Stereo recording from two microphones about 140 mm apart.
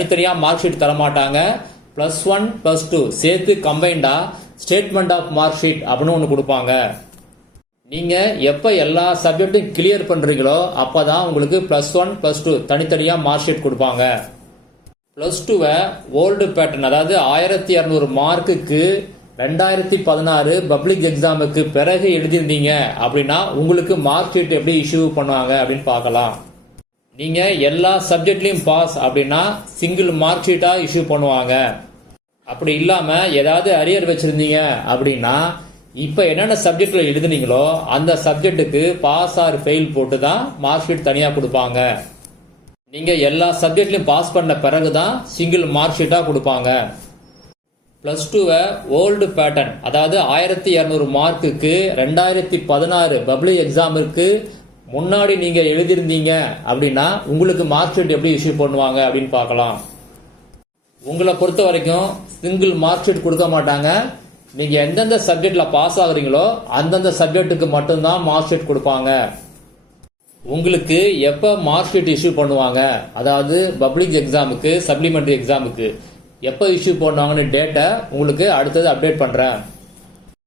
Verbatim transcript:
தனித்தனியா mark sheet தர மாட்டாங்க. பிளஸ் ஒன் பிளஸ் டூ சேர்த்து கம்பைண்டா ஸ்டேட்மெண்ட் ஆஃப் மார்க் ஷீட் அப்படின்னு ஒன்று கொடுப்பாங்க. நீங்க எப்ப எல்லா சப்ஜெக்டும் கிளியர் பண்றீங்களோ அப்பதான் உங்களுக்கு பிளஸ் ஒன் பிளஸ் டூ தனித்தனியா மார்க் ஷீட் கொடுப்பாங்க. பிளஸ் டூவை ஓல்டு பேட்டர்ன், அதாவது ஆயிரத்தி இரநூறு மார்க்குக்கு ரெண்டாயிரத்தி பதினாறு பப்ளிக் எக்ஸாமுக்கு பிறகு எழுதியிருந்தீங்க அப்படின்னா உங்களுக்கு மார்க் ஷீட் எப்படி இஷ்யூ பண்ணுவாங்க அப்படின்னு பார்க்கலாம். நீங்க எல்லா சப்ஜெக்ட்லயும் பாஸ் அப்படின்னா சிங்கிள் மார்க் ஷீட்டா இஷ்யூ பண்ணுவாங்க. அப்படி இல்லாம ஏதாவது அரியர் வச்சிருந்தீங்க அப்படின்னா இப்ப என்னென்ன சப்ஜெக்ட்ல எழுதுனீங்களோ அந்த சப்ஜெக்டுக்கு பாஸ் ஆர் ஃபெயில் போட்டு தான் மார்க் ஷீட் தனியா கொடுப்பாங்க. நீங்க எல்லா சப்ஜெக்ட்லயும் பாஸ் பண்ண பிறகுதான் சிங்கிள் மார்க் ஷீட்டா கொடுப்பாங்க. பிளஸ் டூவை ஓல்டு பேட்டர்ன், அதாவது ஆயிரத்தி இருநூறு மார்க்குக்கு ரெண்டாயிரத்தி பதினாறு பப்ளிக் எக்ஸாமுக்கு முன்னாடி நீங்க எழுதியிருந்தீங்க அப்படின்னா உங்களுக்கு மார்க் ஷீட் எப்படி இஷ்யூ பண்ணுவாங்க அப்படின்னு பார்க்கலாம். உங்களை பொறுத்த வரைக்கும் சிங்கிள் மார்க் ஷீட் கொடுக்க மாட்டாங்க. நீங்க எந்தெந்த சப்ஜெக்ட்ல பாஸ் ஆகுறீங்களோ அந்தந்த சப்ஜெக்டுக்கு மட்டும்தான் மார்க் ஷீட் கொடுப்பாங்க. உங்களுக்கு எப்ப மார்க் ஷீட் இஷ்யூ பண்ணுவாங்க, அதாவது பப்ளிக் எக்ஸாமுக்கு சப்ளிமெண்டரி எக்ஸாமுக்கு எப்ப இஷ்யூ பண்ணுவாங்கன்னு டேட்டை உங்களுக்கு அடுத்தது அப்டேட் பண்றேன்.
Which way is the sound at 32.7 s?
45° left (ahead or behind).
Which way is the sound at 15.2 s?
35° left (ahead or behind).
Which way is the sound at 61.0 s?
45° left (ahead or behind).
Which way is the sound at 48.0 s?
40° left (ahead or behind).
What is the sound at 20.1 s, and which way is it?
A man's voice, 30° left (ahead or behind).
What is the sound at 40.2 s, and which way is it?
Speech, 40° left (ahead or behind).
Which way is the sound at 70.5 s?
45° left (ahead or behind).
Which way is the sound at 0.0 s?
40° left (ahead or behind).